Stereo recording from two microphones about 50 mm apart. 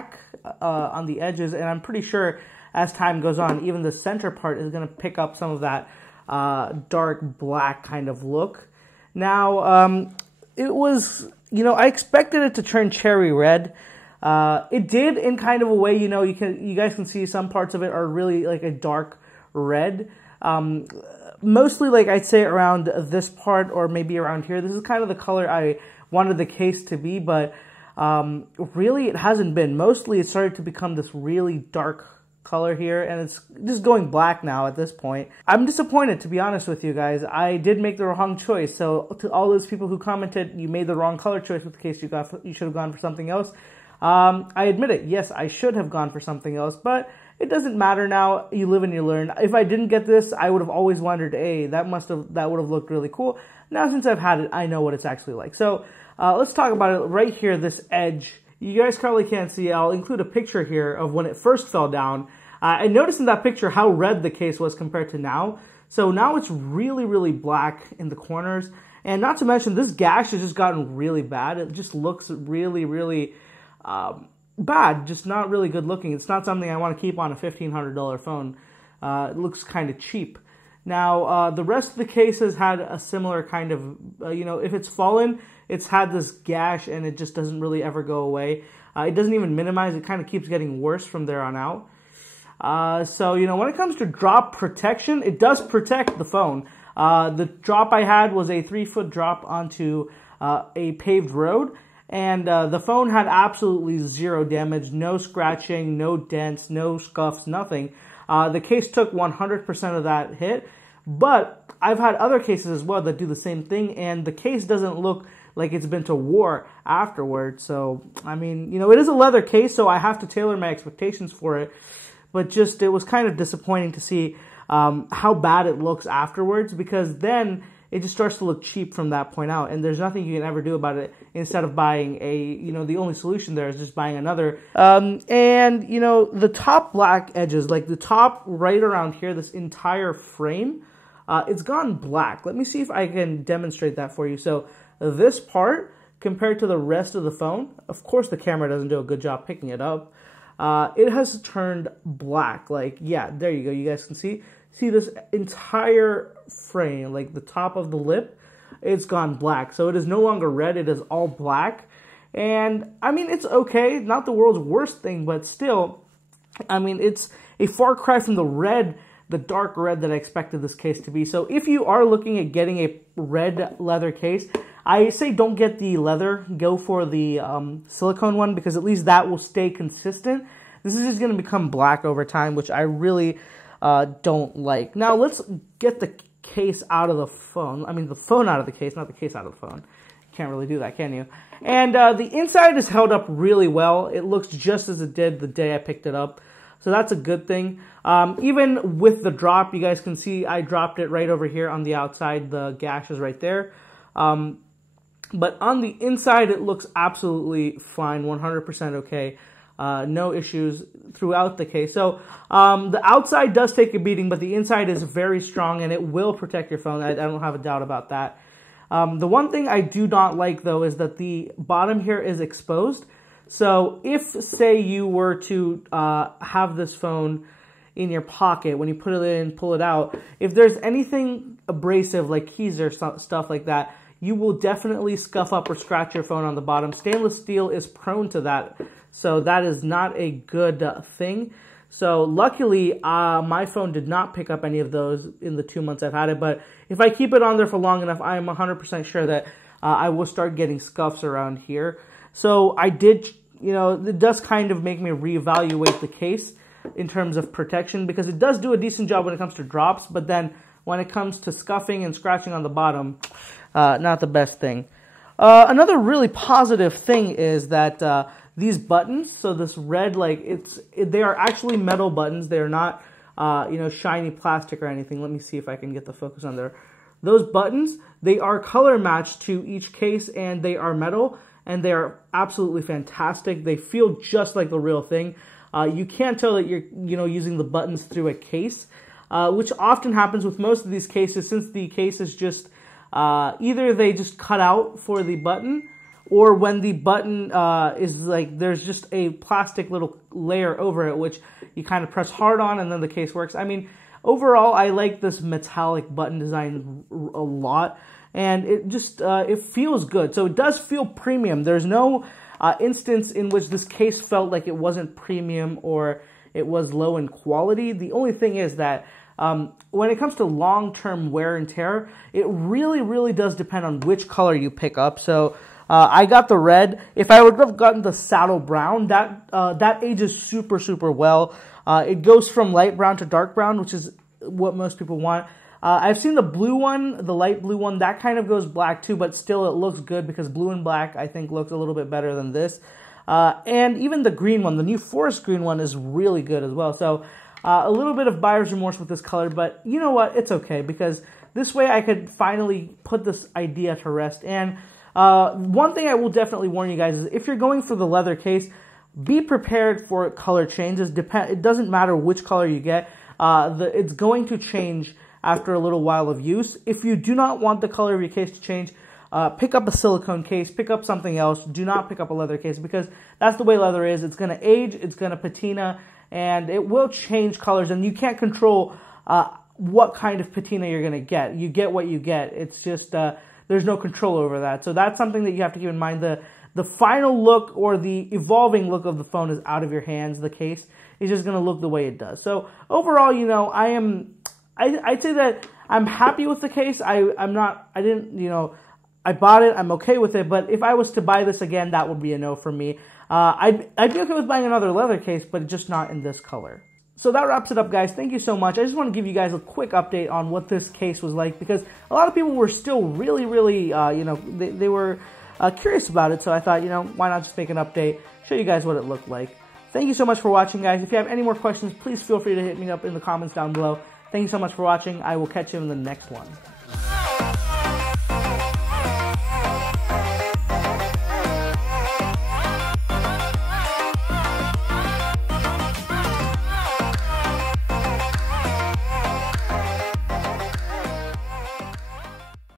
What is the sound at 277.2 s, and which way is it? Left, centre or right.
Speech, left.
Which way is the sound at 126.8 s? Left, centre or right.
Left.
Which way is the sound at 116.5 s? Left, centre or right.
Left.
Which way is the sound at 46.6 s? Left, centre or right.
Left.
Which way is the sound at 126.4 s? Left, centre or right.
Left.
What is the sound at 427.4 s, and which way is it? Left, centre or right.
Music, centre.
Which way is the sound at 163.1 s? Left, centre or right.
Left.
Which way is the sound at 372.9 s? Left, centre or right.
Left.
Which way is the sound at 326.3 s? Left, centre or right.
Left.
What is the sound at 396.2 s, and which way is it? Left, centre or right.
Speech, left.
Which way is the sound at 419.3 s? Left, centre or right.
Centre.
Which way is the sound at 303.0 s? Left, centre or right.
Left.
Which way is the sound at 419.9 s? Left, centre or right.
Left.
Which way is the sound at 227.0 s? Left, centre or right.
Left.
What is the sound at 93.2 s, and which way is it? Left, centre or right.
Speech, left.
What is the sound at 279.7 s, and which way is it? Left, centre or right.
Speech, left.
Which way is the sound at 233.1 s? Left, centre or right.
Left.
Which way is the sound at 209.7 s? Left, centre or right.
Left.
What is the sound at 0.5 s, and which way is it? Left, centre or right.
Speech, left.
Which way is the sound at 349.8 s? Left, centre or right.
Left.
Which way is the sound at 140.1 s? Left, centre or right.
Left.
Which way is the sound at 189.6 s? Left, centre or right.
Centre.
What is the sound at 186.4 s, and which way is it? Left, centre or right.
Speech, left.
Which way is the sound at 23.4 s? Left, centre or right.
Left.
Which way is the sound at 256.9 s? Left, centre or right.
Left.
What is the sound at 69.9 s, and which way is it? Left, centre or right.
Speech, left.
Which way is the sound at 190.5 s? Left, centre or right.
Left.